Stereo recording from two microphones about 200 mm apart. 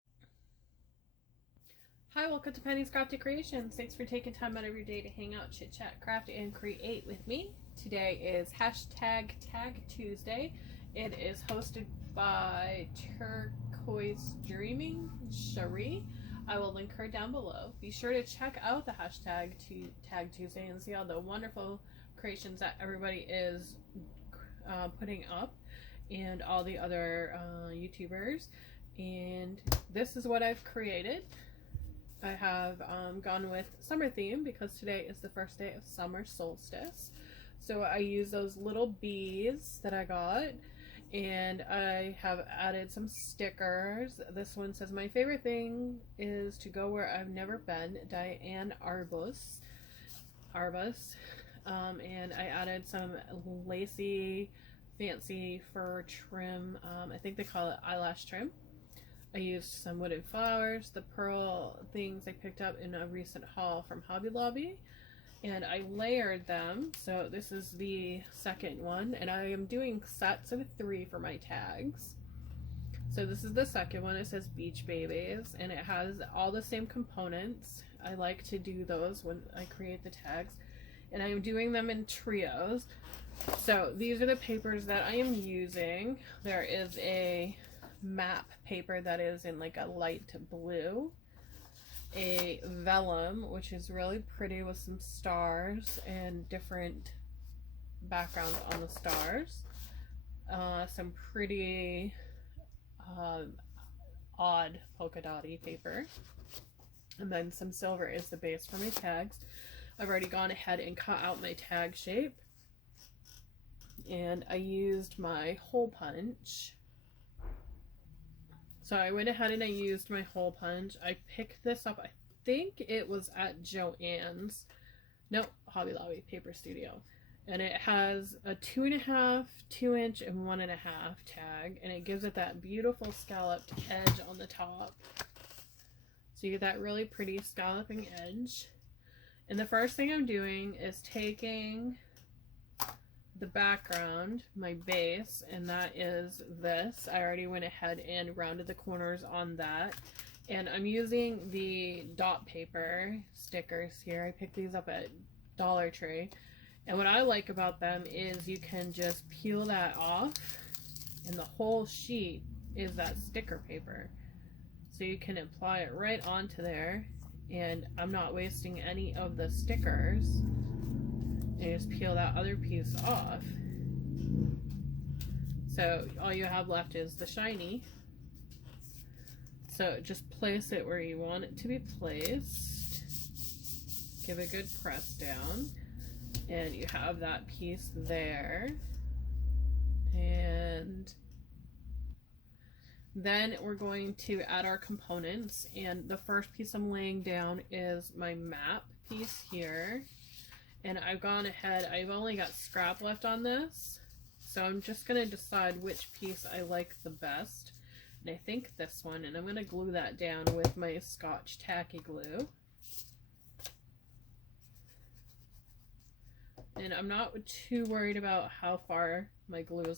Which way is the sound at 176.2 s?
45° right (ahead or behind).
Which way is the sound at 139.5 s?
50° right (ahead or behind).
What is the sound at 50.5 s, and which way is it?
Speech, 45° right (ahead or behind).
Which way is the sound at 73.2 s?
45° right (ahead or behind).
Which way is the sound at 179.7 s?
50° right (ahead or behind).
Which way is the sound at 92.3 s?
50° right (ahead or behind).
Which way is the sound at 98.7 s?
50° right (ahead or behind).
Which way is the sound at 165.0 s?
45° right (ahead or behind).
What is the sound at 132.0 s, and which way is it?
Speech, 45° right (ahead or behind).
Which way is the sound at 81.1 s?
50° right (ahead or behind).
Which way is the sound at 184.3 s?
50° right (ahead or behind).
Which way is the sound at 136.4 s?
45° right (ahead or behind).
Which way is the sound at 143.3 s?
50° right (ahead or behind).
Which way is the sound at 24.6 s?
50° right (ahead or behind).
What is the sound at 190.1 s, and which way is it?
Speech, 50° right (ahead or behind).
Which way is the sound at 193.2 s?
50° right (ahead or behind).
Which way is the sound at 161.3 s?
45° right (ahead or behind).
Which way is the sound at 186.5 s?
50° right (ahead or behind).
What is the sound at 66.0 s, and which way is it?
Speech, 50° right (ahead or behind).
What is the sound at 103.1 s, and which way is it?
Speech, 50° right (ahead or behind).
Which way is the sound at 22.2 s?
50° right (ahead or behind).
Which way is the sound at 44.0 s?
50° right (ahead or behind).